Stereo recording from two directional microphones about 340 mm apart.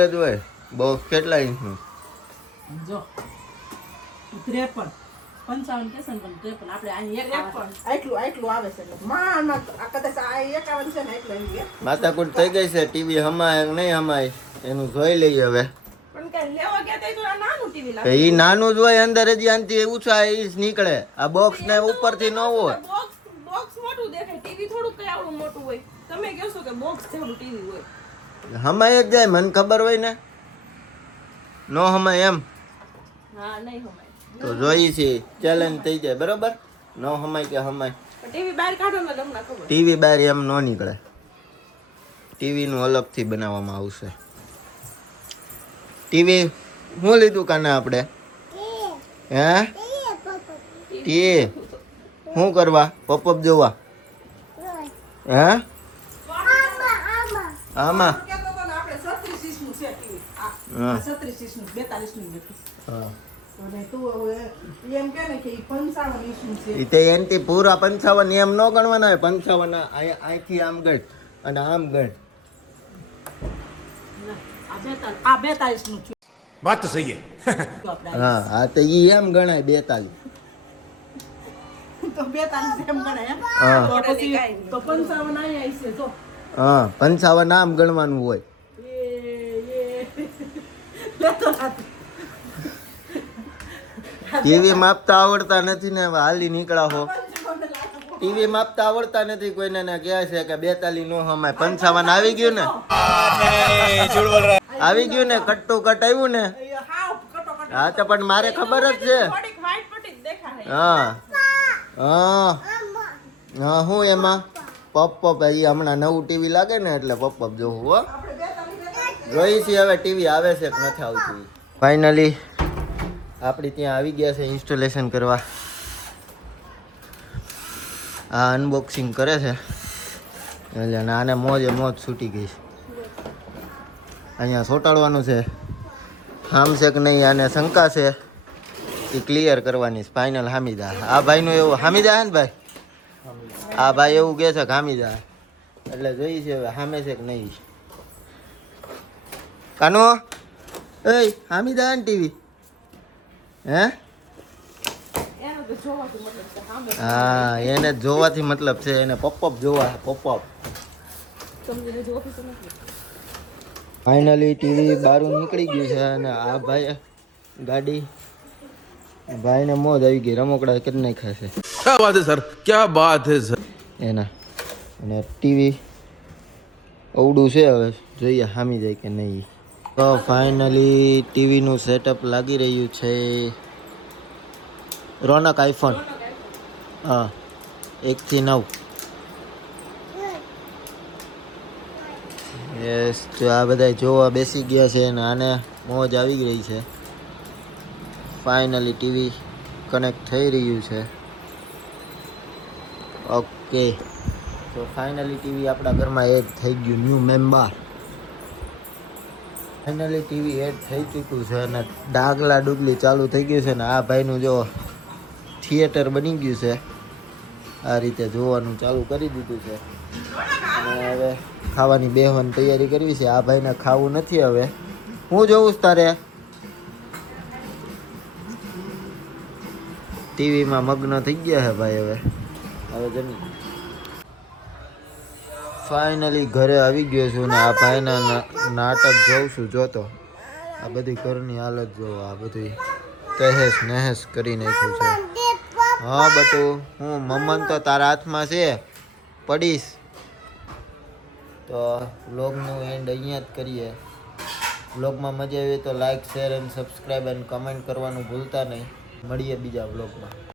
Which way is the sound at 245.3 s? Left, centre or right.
Centre.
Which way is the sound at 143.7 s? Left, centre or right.
Centre.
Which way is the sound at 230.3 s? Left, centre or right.
Centre.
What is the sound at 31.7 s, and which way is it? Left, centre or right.
Speech, centre.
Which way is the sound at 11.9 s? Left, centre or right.
Centre.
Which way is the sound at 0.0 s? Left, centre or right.
Centre.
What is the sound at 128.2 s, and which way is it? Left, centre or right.
A man's voice, centre.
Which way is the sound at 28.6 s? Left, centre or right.
Centre.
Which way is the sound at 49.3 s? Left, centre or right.
Centre.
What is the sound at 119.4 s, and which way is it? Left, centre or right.
A man's voice, centre.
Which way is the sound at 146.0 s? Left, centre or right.
Centre.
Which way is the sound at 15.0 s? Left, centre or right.
Right.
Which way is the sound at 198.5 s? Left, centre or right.
Centre.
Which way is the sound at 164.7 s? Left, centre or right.
Left.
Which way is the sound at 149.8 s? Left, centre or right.
Centre.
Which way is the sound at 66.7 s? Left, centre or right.
Centre.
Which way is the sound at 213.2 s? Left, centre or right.
Centre.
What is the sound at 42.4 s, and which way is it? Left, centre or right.
Speech, centre.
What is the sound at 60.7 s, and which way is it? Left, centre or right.
Speech, centre.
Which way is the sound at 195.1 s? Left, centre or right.
Centre.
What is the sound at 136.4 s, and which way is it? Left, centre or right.
Speech, centre.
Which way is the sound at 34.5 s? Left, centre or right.
Centre.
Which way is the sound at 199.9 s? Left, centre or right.
Centre.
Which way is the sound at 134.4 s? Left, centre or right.
Centre.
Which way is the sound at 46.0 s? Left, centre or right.
Centre.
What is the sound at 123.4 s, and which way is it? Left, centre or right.
A man's voice, centre.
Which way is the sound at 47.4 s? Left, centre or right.
Centre.